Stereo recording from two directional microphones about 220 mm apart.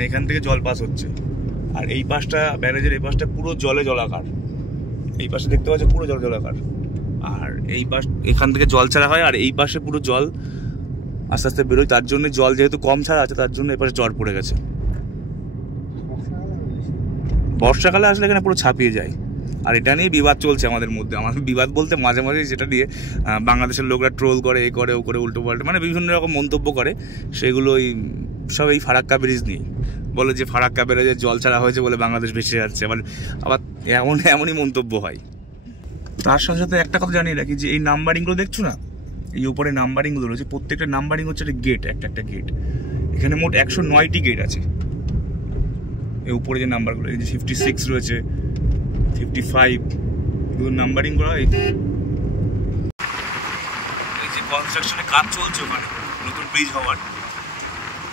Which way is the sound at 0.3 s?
45° left (ahead or behind).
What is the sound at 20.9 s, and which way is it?
Speech, 45° left (ahead or behind).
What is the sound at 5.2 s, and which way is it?
Speech, 25° left (ahead or behind).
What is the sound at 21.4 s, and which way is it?
A man's voice, 10° right (ahead or behind).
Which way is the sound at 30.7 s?
20° right (ahead or behind).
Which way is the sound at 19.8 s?
15° right (ahead or behind).